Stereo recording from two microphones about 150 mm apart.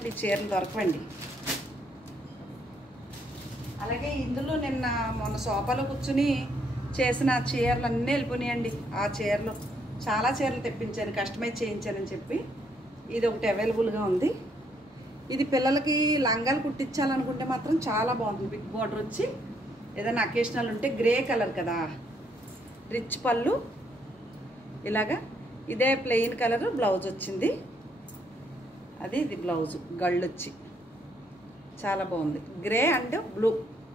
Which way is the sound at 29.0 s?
10° left (ahead or behind).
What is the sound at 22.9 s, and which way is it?
A woman's voice, 10° left (ahead or behind).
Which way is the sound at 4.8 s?
Centre (ahead or behind).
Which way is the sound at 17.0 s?
25° right (ahead or behind).